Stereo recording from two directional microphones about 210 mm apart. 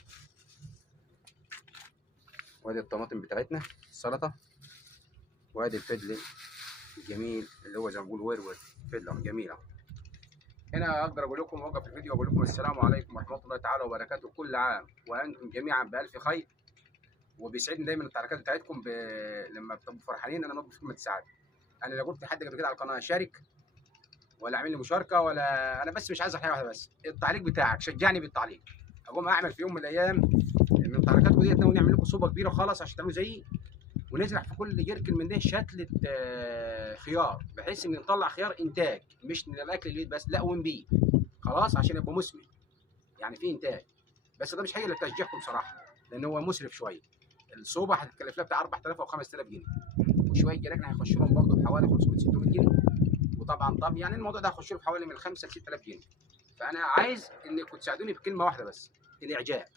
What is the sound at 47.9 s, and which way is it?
Speech, 15° left (ahead or behind).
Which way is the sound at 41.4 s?
10° left (ahead or behind).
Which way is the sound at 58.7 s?
10° right (ahead or behind).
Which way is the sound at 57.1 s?
20° right (ahead or behind).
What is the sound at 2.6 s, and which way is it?
Speech, 15° left (ahead or behind).